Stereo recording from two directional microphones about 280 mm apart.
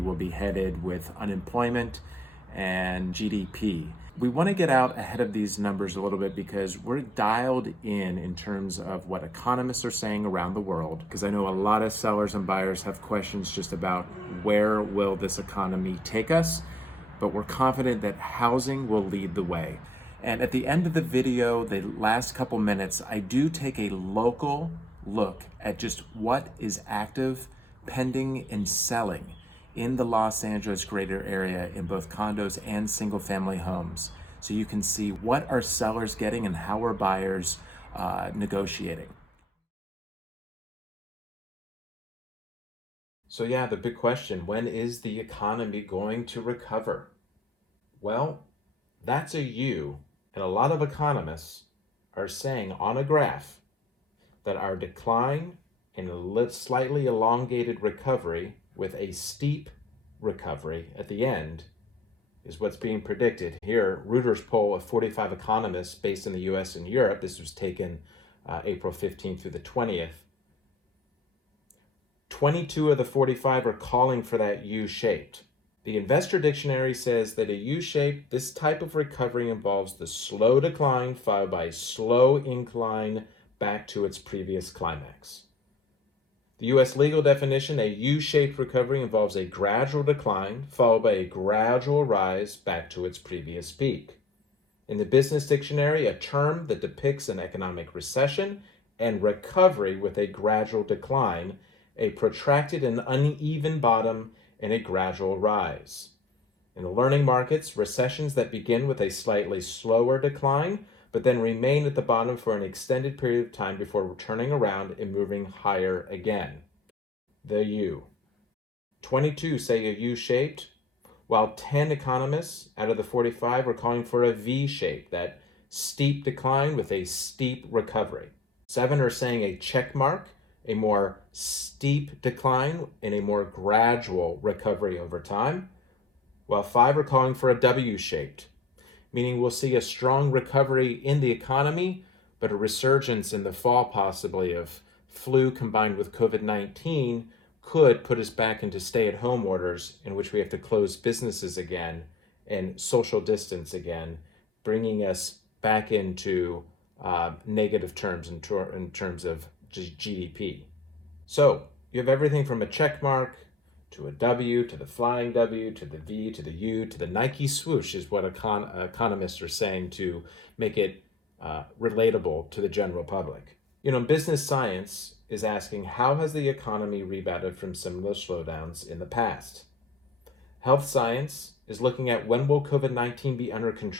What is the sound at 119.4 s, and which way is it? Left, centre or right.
Speech, centre.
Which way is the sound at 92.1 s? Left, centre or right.
Centre.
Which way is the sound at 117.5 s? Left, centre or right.
Centre.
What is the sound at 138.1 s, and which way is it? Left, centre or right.
Speech, centre.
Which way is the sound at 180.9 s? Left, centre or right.
Centre.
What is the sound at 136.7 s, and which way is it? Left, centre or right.
Speech, centre.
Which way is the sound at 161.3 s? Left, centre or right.
Centre.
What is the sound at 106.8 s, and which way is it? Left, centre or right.
Speech, centre.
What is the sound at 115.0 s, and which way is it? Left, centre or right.
Speech, centre.